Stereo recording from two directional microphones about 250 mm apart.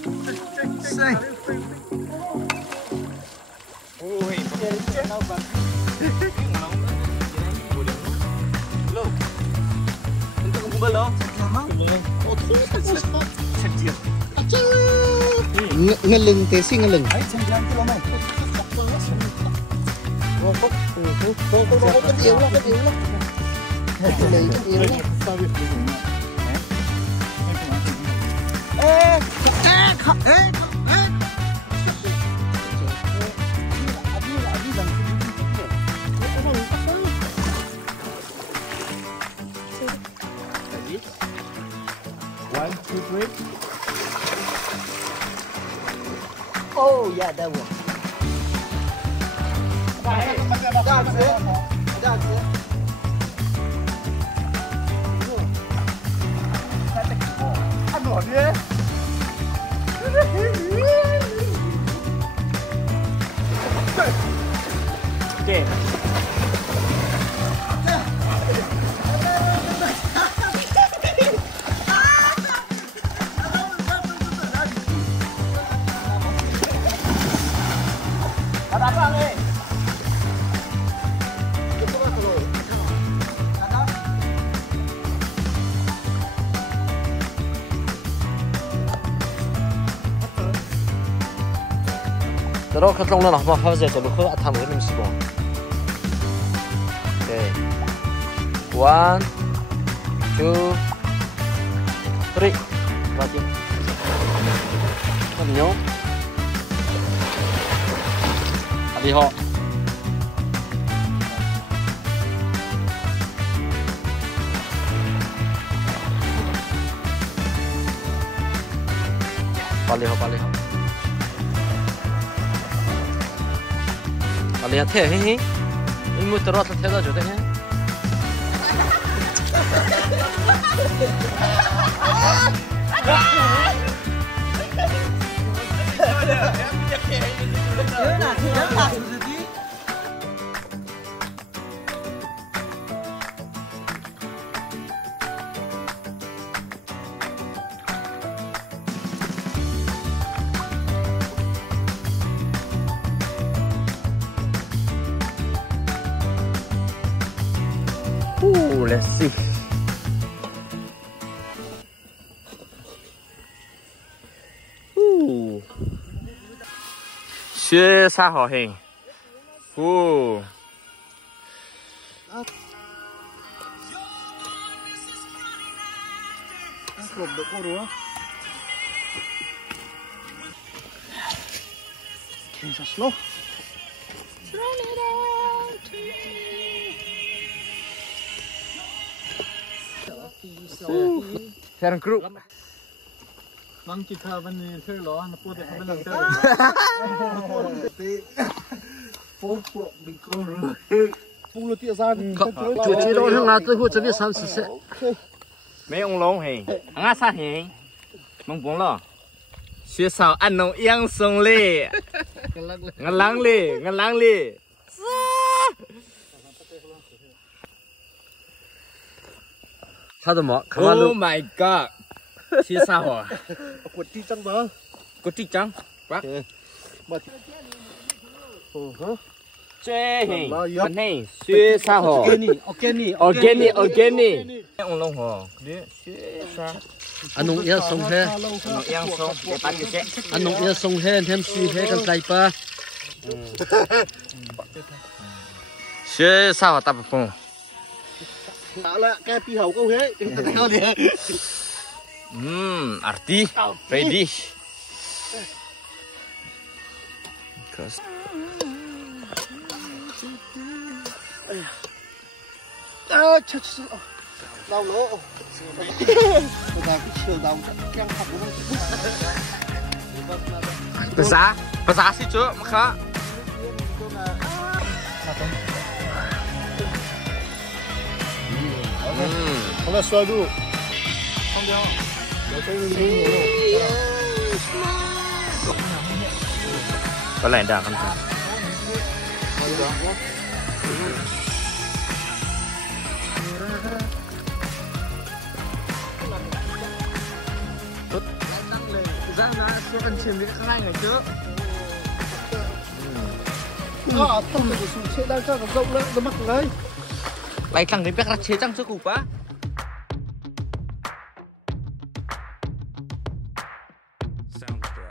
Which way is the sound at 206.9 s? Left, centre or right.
Centre.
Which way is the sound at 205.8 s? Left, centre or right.
Centre.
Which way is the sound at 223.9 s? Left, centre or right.
Right.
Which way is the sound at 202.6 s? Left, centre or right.
Centre.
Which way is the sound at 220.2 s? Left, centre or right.
Centre.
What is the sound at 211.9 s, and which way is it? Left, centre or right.
Speech, centre.